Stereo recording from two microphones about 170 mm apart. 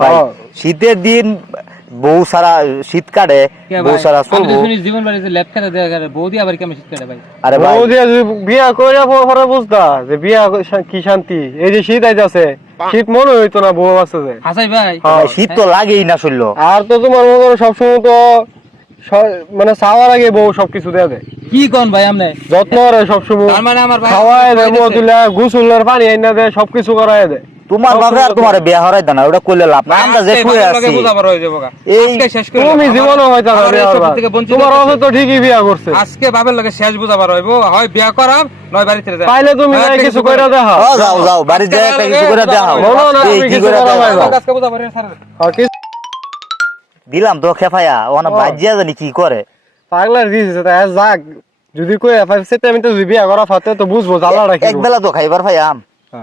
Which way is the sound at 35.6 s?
20° left (ahead or behind).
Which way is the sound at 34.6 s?
5° left (ahead or behind).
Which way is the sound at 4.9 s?
30° left (ahead or behind).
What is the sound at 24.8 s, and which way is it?
A man's voice, 10° left (ahead or behind).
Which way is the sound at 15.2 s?
15° right (ahead or behind).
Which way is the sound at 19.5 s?
10° left (ahead or behind).